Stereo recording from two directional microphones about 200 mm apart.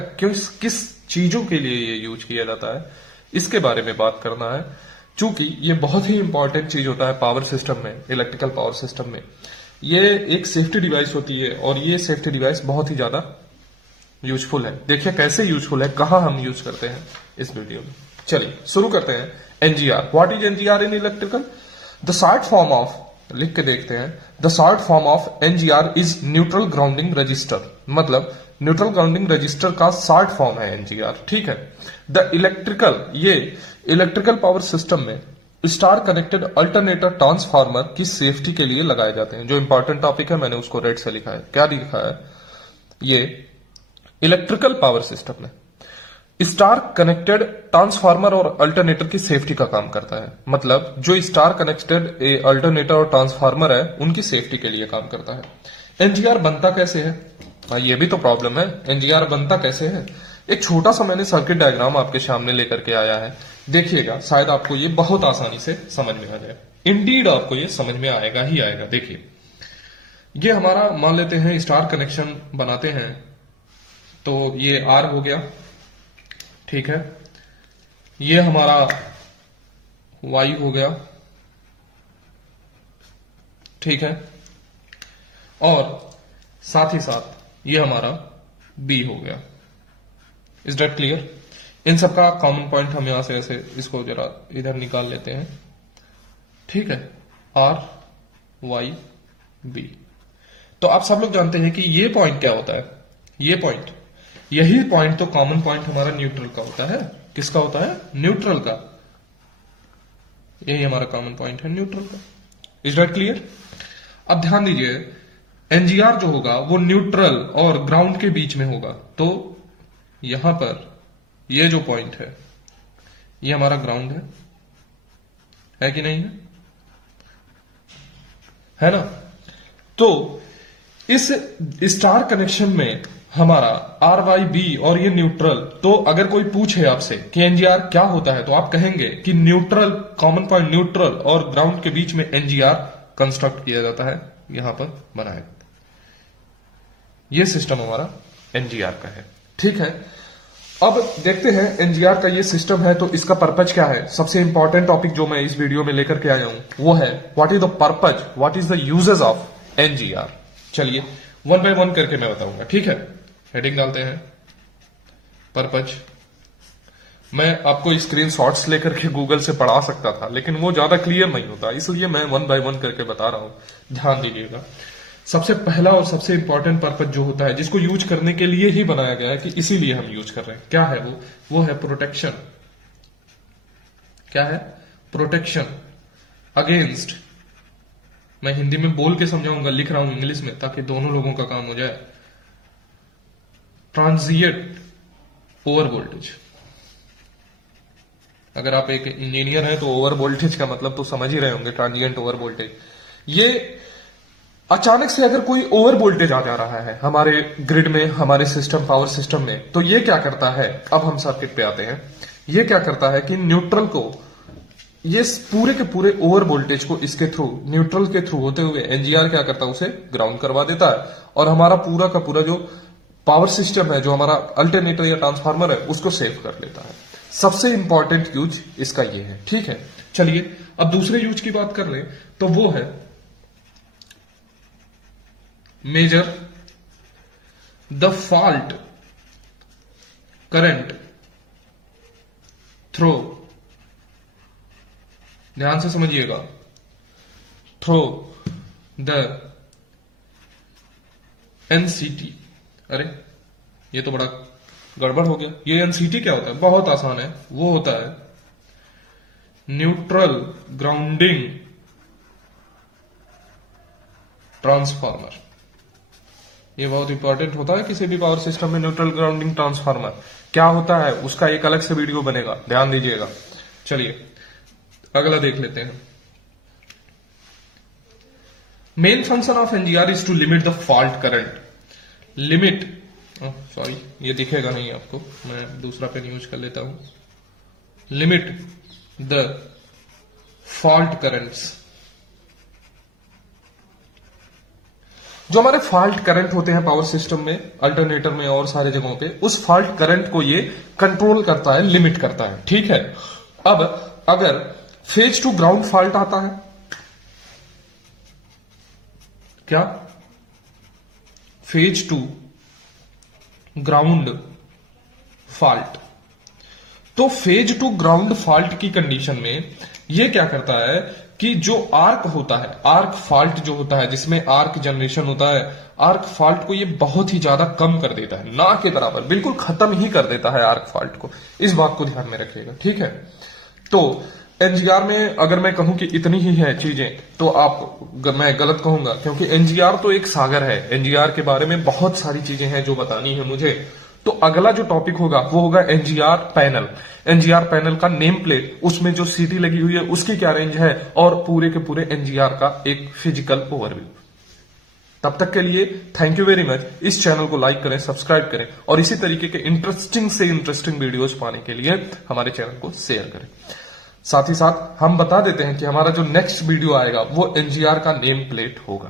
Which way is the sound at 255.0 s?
35° left (ahead or behind).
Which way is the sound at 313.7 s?
35° left (ahead or behind).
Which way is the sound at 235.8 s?
55° left (ahead or behind).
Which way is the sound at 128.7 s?
35° left (ahead or behind).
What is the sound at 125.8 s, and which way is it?
A man's voice, 45° left (ahead or behind).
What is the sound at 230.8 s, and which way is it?
A man's voice, 45° left (ahead or behind).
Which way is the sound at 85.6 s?
40° left (ahead or behind).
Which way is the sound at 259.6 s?
45° left (ahead or behind).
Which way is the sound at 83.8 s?
40° left (ahead or behind).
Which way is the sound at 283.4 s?
40° left (ahead or behind).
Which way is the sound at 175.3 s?
45° left (ahead or behind).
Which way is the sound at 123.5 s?
45° left (ahead or behind).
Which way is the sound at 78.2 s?
40° left (ahead or behind).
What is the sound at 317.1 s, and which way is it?
Speech, 35° left (ahead or behind).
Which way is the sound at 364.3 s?
20° left (ahead or behind).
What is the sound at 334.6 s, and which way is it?
A man's voice, 20° left (ahead or behind).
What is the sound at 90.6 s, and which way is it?
A man's voice, 35° left (ahead or behind).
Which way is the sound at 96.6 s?
40° left (ahead or behind).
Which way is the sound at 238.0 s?
50° left (ahead or behind).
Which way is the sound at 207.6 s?
15° left (ahead or behind).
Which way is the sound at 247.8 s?
30° left (ahead or behind).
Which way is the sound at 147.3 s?
40° left (ahead or behind).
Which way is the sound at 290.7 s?
40° left (ahead or behind).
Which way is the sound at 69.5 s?
45° left (ahead or behind).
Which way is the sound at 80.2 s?
45° left (ahead or behind).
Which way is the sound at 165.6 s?
40° left (ahead or behind).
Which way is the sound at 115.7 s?
55° left (ahead or behind).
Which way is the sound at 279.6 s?
45° left (ahead or behind).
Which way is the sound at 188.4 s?
50° left (ahead or behind).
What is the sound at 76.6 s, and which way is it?
Speech, 40° left (ahead or behind).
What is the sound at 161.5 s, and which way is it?
A man's voice, 40° left (ahead or behind).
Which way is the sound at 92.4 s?
40° left (ahead or behind).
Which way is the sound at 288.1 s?
40° left (ahead or behind).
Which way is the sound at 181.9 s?
55° left (ahead or behind).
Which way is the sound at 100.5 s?
35° left (ahead or behind).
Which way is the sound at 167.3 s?
40° left (ahead or behind).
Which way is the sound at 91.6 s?
40° left (ahead or behind).